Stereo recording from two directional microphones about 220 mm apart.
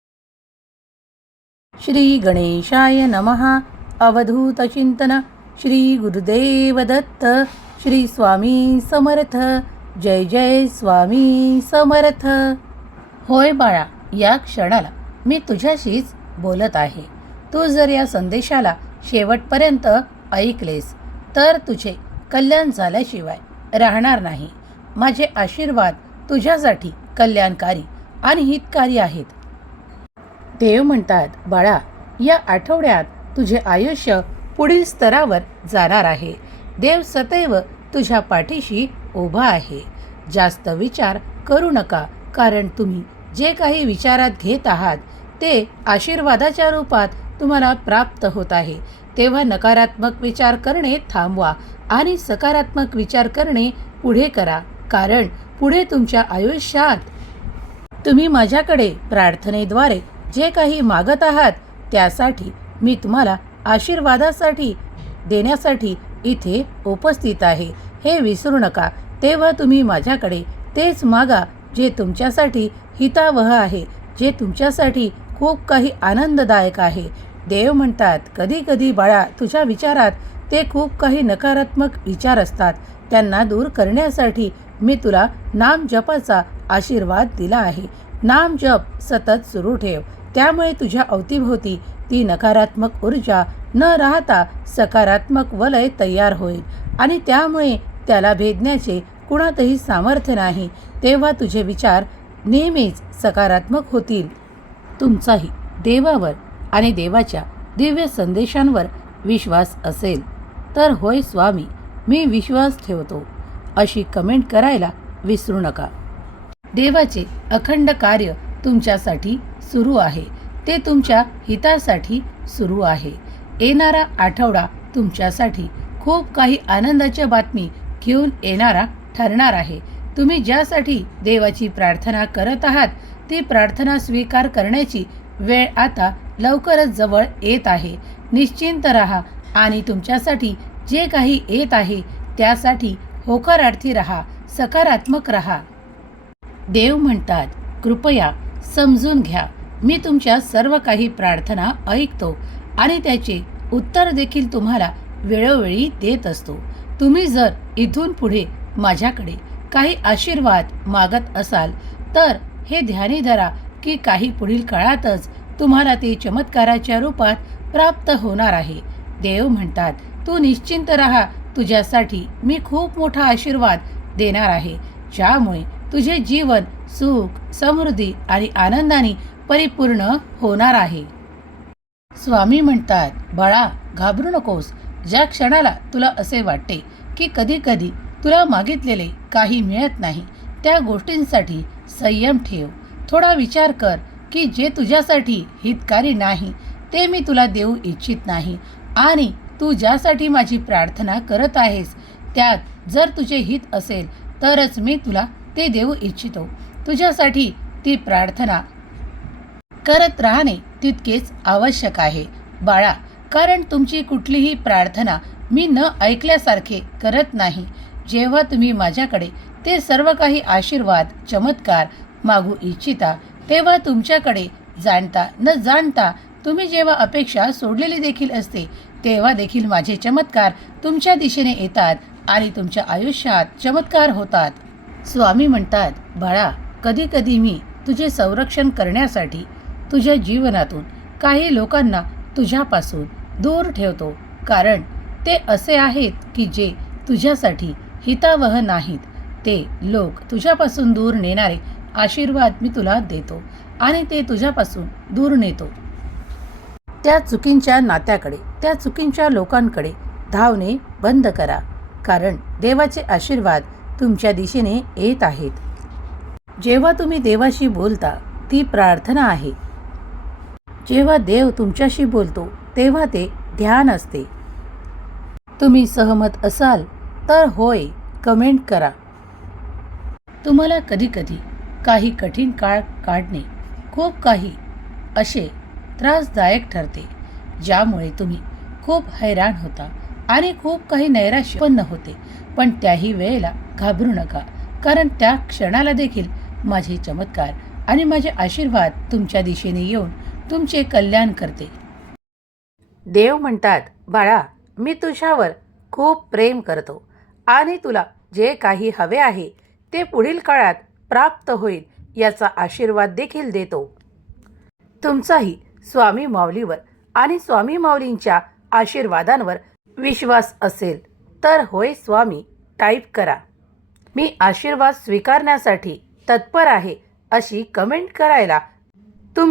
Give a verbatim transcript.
श्री गणेशाय नमः. अवधूत चिंतन. श्री गुरुदेव दत्त. श्री स्वामी समर्थ. जय जय स्वामी समर्थ. होय बाळा, या क्षणाला मी तुझ्याशीच बोलत आहे. तू जर या संदेशाला शेवटपर्यंत ऐकलेस तर तुझे कल्याण झाल्याशिवाय राहणार नाही. माझे आशीर्वाद तुझ्यासाठी कल्याणकारी आणि हितकारी आहेत. देव म्हणतात, बाळा, या आठवड्यात तुझे आयुष्य पुढील स्तरावर जाणार आहे. देव सदैव तुझ्या पाठीशी उभा आहे. जास्त विचार करू नका, कारण तुम्ही जे काही विचारात घेत आहात ते आशीर्वादाच्या रूपात तुम्हाला प्राप्त होत आहे. तेव्हा नकारात्मक विचार करणे थांबवा आणि सकारात्मक विचार करणे पुढे करा, कारण पुढे तुमच्या आयुष्यात तुम्ही माझ्याकडे प्रार्थनेद्वारे जे काही मागत आहात त्यासाठी मी तुम्हाला आशीर्वादासाठी देण्यासाठी इथे उपस्थित आहे. हे विसरू नका. तेव्हा तुम्ही माझ्याकडे तेच मागा जे तुमच्यासाठी हितावह आहे, जे तुमच्यासाठी खूप काही आनंददायक आहे. देव म्हणतात, कधी कधी बाळा, तुझ्या विचारात ते खूप काही नकारात्मक विचार असतात. त्यांना दूर करण्यासाठी मी तुला नाम जपाचा आशीर्वाद दिला आहे. नाम जप सतत सुरू ठेव. त्यामुळे तुझ्या अवतीभोवती ती नकारात्मक ऊर्जा न राहता सकारात्मक वलय तयार होईल आणि त्यामुळे त्याला भेदण्याचे कुणातही सामर्थ्य नाही. तेव्हा तुझे विचार नेहमीच सकारात्मक होतील. तुमचाही देवावर आणि देवाच्या दिव्य संदेशांवर विश्वास असेल तर होय स्वामी, मी विश्वास ठेवतो अशी कमेंट करायला विसरू नका. देवाचे अखंड कार्य तुमच्यासाठी सुरू आहे. ते तुमच्या हितासाठी सुरू आहे. येणारा आठवडा तुमच्यासाठी खूप काही आनंदाच्या बातमी घेऊन येणारा ठरणार आहे. तुम्ही ज्यासाठी देवाची प्रार्थना करत आहात ती प्रार्थना स्वीकार करण्याची वेळ आता लवकरच जवळ येत आहे. निश्चिंत राहा आणि तुमच्यासाठी जे काही येत आहे त्यासाठी होकारार्थी राहा, सकारात्मक राहा. देव म्हणतात, कृपया समजून घ्या. मी तुमच्या सर्व काही प्रार्थना ऐकतो आणि त्याचे उत्तर देखील तुम्हाला वेळोवेळी देत असतो. तुम्ही जर इथून पुढे माझ्याकडे काही आशीर्वाद मागत असाल तर हे ध्यानी धरा की काही पुढील काळातच तुम्हाला ते चमत्काराच्या रूपात प्राप्त होणार आहे. देव म्हणतात, तू निश्चिंत राहा. तुझ्यासाठी मी खूप मोठा आशीर्वाद देणार आहे, ज्यामुळे तुझे जीवन सुख, समृद्धी आणि आनंदाने परिपूर्ण होणार आहे. स्वामी म्हणतात, बाळा घाबरू नकोस. ज्या क्षणाला तुला असे वाटते की कधी कधी तुला मागितलेले काही मिळत नाही, त्या गोष्टींसाठी संयम ठेव. थोडा विचार कर की जे तुझ्यासाठी हितकारी नाही ते मी तुला देऊ इच्छित नाही, आणि तू ज्यासाठी माझी प्रार्थना करत आहेस त्यात जर तुझे हित असेल तरच मी तुला ते देऊ इच्छितो. तुझ्यासाठी ती प्रार्थना करत राहणे तितकेच आवश्यक आहे बाळा, कारण तुमची कुठलीही प्रार्थना मी न ऐकल्यासारखे करत नाही. जेव्हा तुम्ही माझ्याकडे ते सर्व काही आशीर्वाद चमत्कार मागू इच्छिता तेव्हा तुमच्याकडे जाणता न जाणता तुम्ही जेव्हा अपेक्षा सोडलेली देखील असते तेव्हा देखील माझे चमत्कार तुमच्या दिशेने येतात आणि तुमच्या आयुष्यात चमत्कार होतात. स्वामी म्हणतात, बाळा कधी कधी मी तुझे संरक्षण करण्यासाठी तुझ्या जीवनातून काही लोकांना तुझ्यापासून दूर ठेवतो, कारण ते असे आहेत की जे तुझ्यासाठी हितावह नाहीत. ते लोक तुझ्यापासून दूर नेणारे आशीर्वाद मी तुला देतो आणि ते तुझ्यापासून दूर नेतो. त्या चुकींच्या नात्याकडे त्या चुकींच्या लोकांकडे धावणे बंद करा, कारण देवाचे आशीर्वाद तुमच्या दिशेने येत आहेत. जेव्हा तुम्ही देवाशी बोलता ती प्रार्थना आहे. जेव्हा देव तुमच्याशी बोलतो तेव्हा ते ध्यान असते. तुम्ही सहमत असाल तर होय कमेंट करा. तुम्हाला कधीकधी काही कठीण काळ काढणे खूप काही असे त्रासदायक ठरते, ज्यामुळे तुम्ही खूप हैराण होता आणि खूप काही नैराश्य उत्पन्न होते. पण त्याही वेळेला घाबरू नका, कारण त्या क्षणाला देखील माझे चमत्कार आणि माझे आशीर्वाद तुमच्या दिशेने येऊन तुमचे कल्याण करते. देव म्हणतात, बाळा मी तुझ्यावर खूप प्रेम करतो आणि तुला जे काही हवे आहे ते पुढील काळात प्राप्त होईल याचा आशीर्वाद देखील देतो. तुमचाही स्वामी माऊलीवर आणि स्वामी माऊलींच्या आशीर्वादांवर विश्वास असेल तर होय स्वामी टाईप करा. मी आशीर्वाद स्वीकारण्यासाठी तत्पर आहे अशी कमेंट करायला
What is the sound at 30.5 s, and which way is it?
A woman's voice, 15° right (ahead or behind).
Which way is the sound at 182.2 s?
20° right (ahead or behind).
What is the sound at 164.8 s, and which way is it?
A woman's voice, 20° right (ahead or behind).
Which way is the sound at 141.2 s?
15° right (ahead or behind).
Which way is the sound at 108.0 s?
5° right (ahead or behind).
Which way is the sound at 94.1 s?
10° right (ahead or behind).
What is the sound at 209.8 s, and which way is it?
A woman's voice, 20° right (ahead or behind).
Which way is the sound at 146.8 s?
20° right (ahead or behind).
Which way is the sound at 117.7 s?
15° right (ahead or behind).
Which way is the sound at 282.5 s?
15° right (ahead or behind).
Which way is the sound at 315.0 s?
10° right (ahead or behind).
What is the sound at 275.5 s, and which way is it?
A woman's voice, 15° right (ahead or behind).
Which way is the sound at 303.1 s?
10° right (ahead or behind).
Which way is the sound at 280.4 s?
15° right (ahead or behind).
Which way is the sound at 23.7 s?
20° right (ahead or behind).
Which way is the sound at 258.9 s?
10° right (ahead or behind).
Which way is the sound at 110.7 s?
10° right (ahead or behind).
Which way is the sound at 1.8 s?
15° right (ahead or behind).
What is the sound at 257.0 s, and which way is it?
A woman's voice, 15° right (ahead or behind).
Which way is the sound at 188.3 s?
20° right (ahead or behind).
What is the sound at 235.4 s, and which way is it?
A woman's voice, 15° right (ahead or behind).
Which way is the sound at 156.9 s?
20° right (ahead or behind).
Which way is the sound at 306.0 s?
10° right (ahead or behind).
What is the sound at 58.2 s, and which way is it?
A woman's voice, 15° right (ahead or behind).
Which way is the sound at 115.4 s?
10° right (ahead or behind).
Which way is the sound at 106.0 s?
10° right (ahead or behind).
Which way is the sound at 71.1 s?
15° right (ahead or behind).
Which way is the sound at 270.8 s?
15° right (ahead or behind).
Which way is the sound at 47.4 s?
15° right (ahead or behind).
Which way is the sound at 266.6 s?
15° right (ahead or behind).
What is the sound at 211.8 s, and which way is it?
A woman's voice, 20° right (ahead or behind).